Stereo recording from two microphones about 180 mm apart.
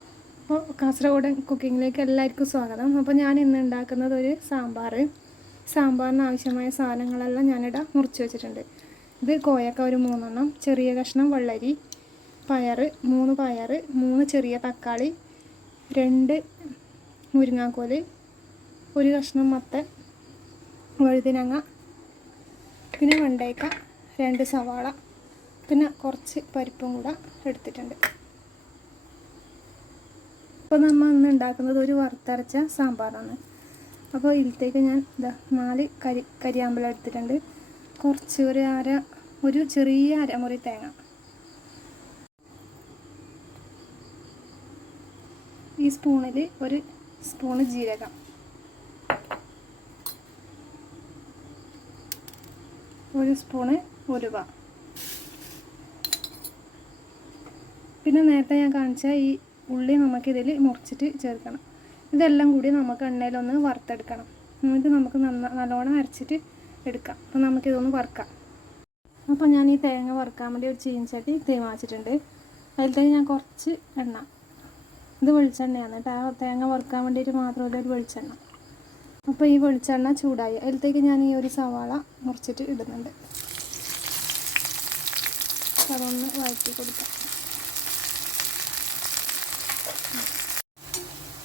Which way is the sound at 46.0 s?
10° right (ahead or behind).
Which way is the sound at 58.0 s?
10° right (ahead or behind).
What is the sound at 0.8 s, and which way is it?
A woman's voice, 5° right (ahead or behind).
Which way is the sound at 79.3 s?
10° left (ahead or behind).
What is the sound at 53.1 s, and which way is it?
Speech, 10° right (ahead or behind).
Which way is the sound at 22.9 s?
5° left (ahead or behind).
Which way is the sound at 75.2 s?
20° left (ahead or behind).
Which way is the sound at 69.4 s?
20° left (ahead or behind).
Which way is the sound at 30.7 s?
10° right (ahead or behind).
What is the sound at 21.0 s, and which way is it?
A woman's voice, 5° right (ahead or behind).